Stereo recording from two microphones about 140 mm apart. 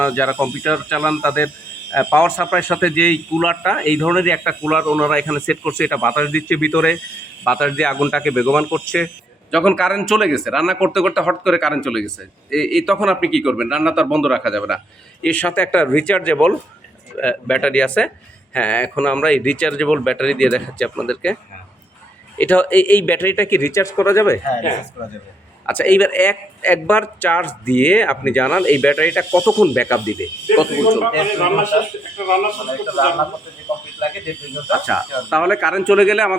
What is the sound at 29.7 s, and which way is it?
Speech, 15° left (ahead or behind).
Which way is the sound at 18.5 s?
10° left (ahead or behind).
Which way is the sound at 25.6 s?
10° left (ahead or behind).